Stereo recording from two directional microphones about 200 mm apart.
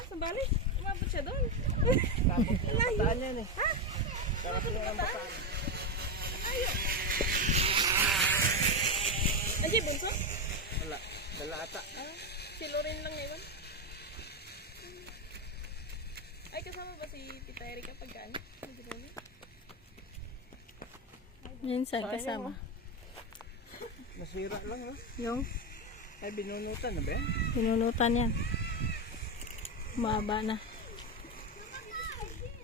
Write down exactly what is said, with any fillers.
Sabali, umabot siya doon. Tapos yung bataan yan eh. Ha? Tapos yung bataan. Ayun. Andiyan, bunso? Wala. Dala ata. Ah, si Loren lang ngayon. Ay, kasama ba si Tita Erika pagkaan? Minsan kasama. Masira lang, no? Yung? Ay, binunutan na ba yan? Binunutan yan. Maba na.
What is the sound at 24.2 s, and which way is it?
Speech, 55° left (ahead or behind).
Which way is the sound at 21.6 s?
30° left (ahead or behind).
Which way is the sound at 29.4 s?
35° left (ahead or behind).